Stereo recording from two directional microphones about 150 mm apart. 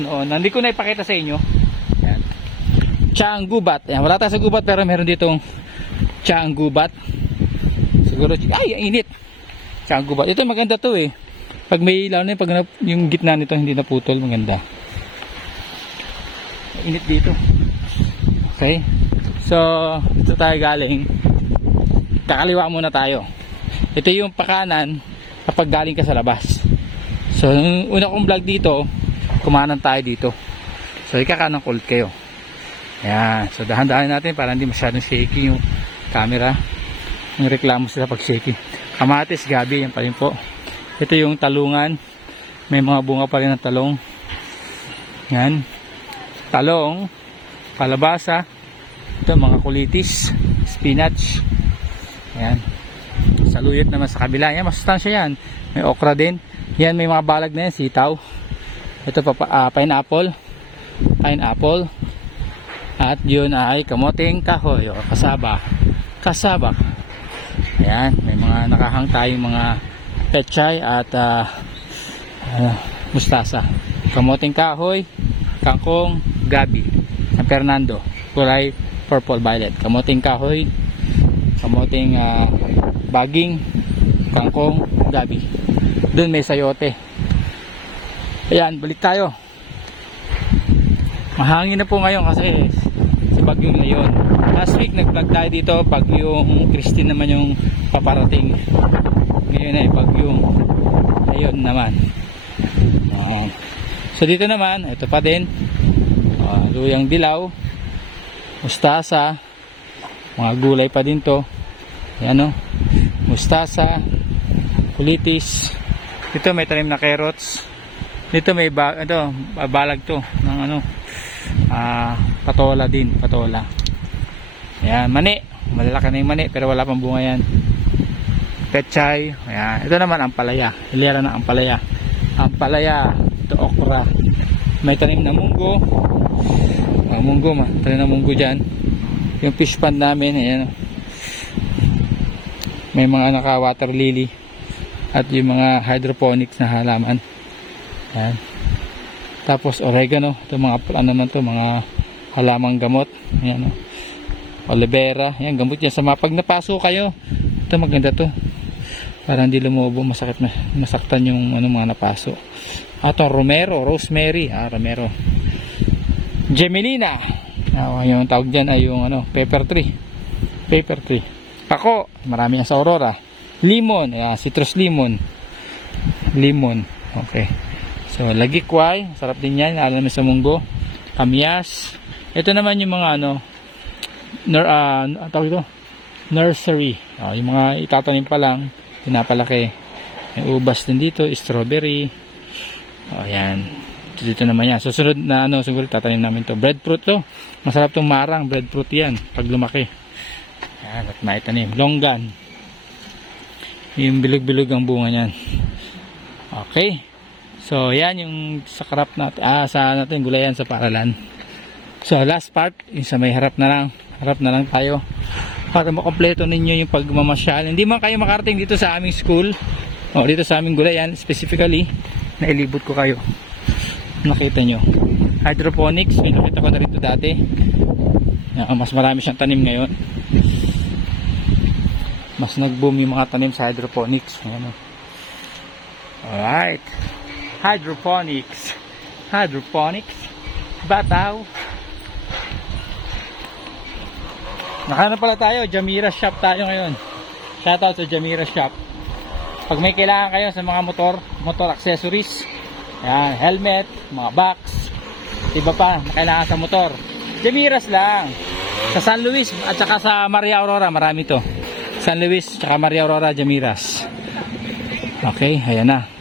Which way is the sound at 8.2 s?
30° left (ahead or behind).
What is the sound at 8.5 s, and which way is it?
Speech, 50° left (ahead or behind).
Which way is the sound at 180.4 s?
35° left (ahead or behind).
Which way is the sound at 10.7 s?
25° left (ahead or behind).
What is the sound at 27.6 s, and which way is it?
Speech, 75° left (ahead or behind).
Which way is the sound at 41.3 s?
40° left (ahead or behind).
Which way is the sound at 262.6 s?
40° left (ahead or behind).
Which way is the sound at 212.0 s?
45° left (ahead or behind).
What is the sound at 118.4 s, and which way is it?
Speech, 15° left (ahead or behind).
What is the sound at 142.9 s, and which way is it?
Speech, 50° left (ahead or behind).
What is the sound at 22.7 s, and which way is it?
Speech, 40° left (ahead or behind).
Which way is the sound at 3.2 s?
30° left (ahead or behind).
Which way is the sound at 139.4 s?
25° left (ahead or behind).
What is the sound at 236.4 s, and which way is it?
Speech, 20° left (ahead or behind).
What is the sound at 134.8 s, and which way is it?
A man's voice, 35° left (ahead or behind).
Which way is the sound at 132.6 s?
15° left (ahead or behind).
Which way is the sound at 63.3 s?
35° left (ahead or behind).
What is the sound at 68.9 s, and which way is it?
Speech, 35° left (ahead or behind).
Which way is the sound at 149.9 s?
50° left (ahead or behind).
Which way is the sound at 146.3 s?
90° left.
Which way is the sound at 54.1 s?
10° left (ahead or behind).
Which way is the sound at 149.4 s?
30° left (ahead or behind).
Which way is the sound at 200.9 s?
30° left (ahead or behind).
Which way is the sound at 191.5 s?
35° left (ahead or behind).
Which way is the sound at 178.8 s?
40° left (ahead or behind).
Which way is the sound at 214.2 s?
45° left (ahead or behind).